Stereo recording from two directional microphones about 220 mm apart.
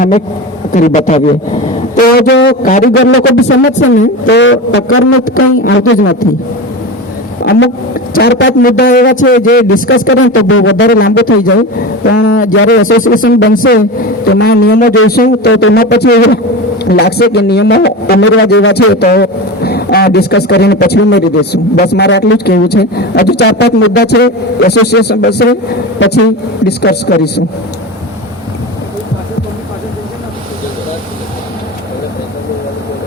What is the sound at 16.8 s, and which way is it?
A man's voice, 45° left (ahead or behind).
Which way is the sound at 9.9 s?
55° left (ahead or behind).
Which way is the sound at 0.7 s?
35° left (ahead or behind).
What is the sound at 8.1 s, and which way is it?
A man's voice, 50° left (ahead or behind).